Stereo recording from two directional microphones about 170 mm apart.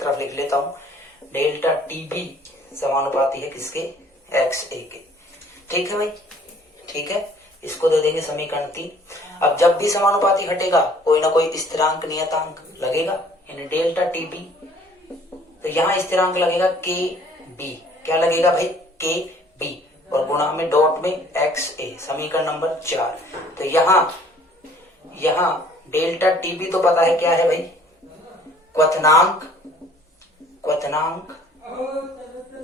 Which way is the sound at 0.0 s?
20° left (ahead or behind).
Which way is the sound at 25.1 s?
15° left (ahead or behind).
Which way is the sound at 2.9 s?
15° left (ahead or behind).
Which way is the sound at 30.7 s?
20° left (ahead or behind).